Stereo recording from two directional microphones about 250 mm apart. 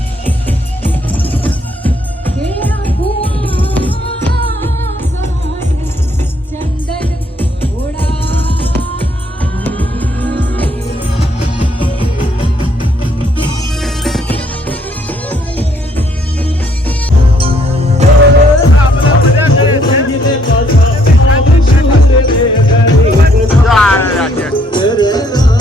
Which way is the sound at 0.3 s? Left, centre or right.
Centre.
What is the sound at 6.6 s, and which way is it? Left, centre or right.
Music, centre.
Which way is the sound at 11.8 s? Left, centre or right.
Centre.